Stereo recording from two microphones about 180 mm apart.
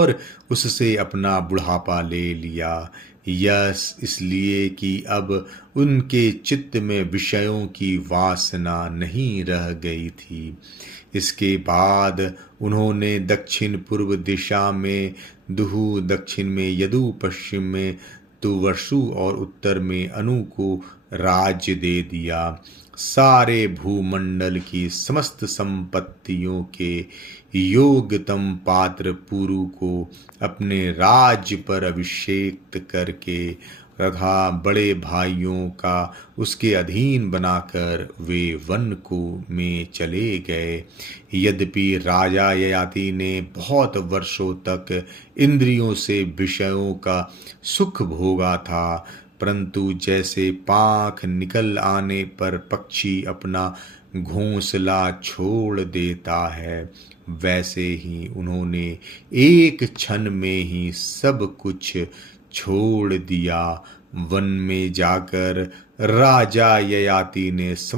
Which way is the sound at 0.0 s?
55° right (ahead or behind).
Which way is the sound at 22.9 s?
55° right (ahead or behind).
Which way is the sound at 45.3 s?
55° right (ahead or behind).